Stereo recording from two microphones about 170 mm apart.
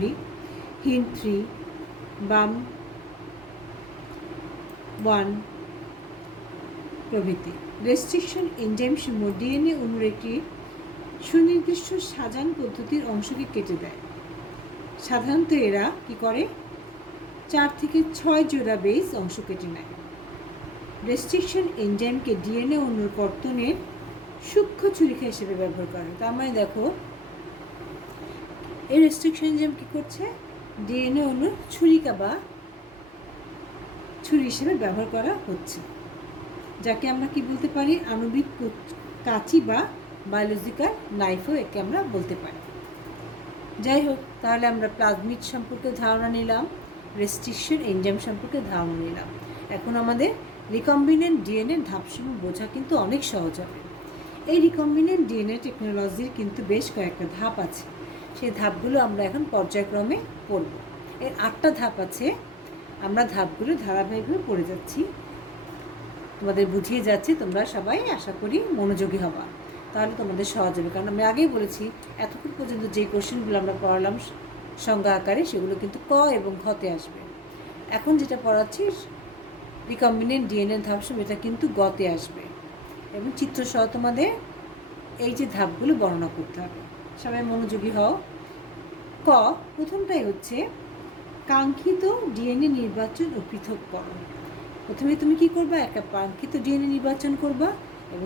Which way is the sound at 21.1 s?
60° left (ahead or behind).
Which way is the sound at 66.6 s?
75° left (ahead or behind).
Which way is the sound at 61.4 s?
65° left (ahead or behind).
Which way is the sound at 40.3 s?
70° left (ahead or behind).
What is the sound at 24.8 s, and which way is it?
Speech, 60° left (ahead or behind).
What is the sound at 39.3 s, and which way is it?
Speech, 55° left (ahead or behind).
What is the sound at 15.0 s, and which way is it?
A woman's voice, 60° left (ahead or behind).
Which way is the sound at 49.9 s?
65° left (ahead or behind).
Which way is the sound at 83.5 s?
65° left (ahead or behind).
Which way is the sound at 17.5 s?
60° left (ahead or behind).